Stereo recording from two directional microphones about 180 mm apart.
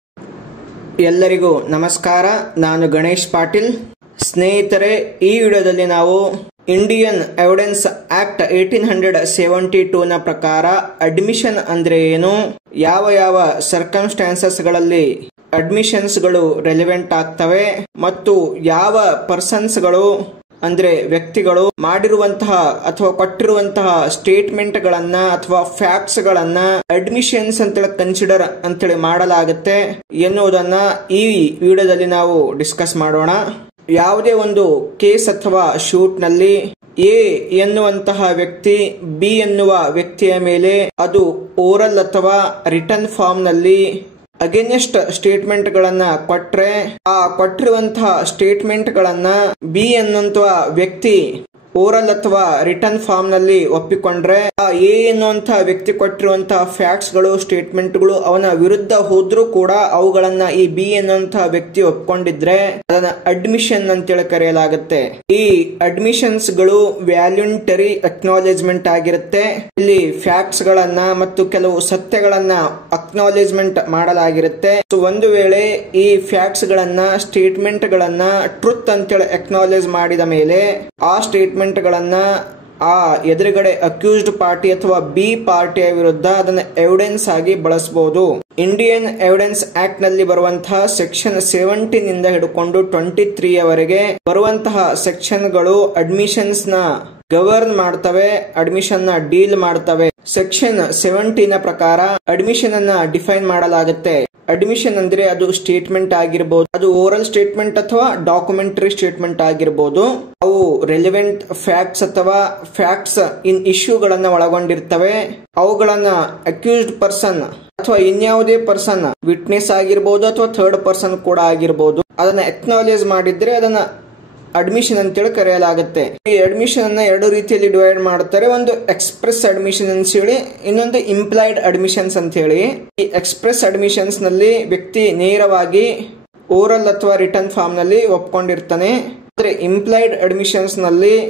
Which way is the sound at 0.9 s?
50° right (ahead or behind).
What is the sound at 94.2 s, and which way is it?
Speech, 35° right (ahead or behind).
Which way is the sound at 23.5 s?
40° right (ahead or behind).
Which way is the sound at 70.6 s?
35° right (ahead or behind).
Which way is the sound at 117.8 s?
30° right (ahead or behind).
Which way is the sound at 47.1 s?
40° right (ahead or behind).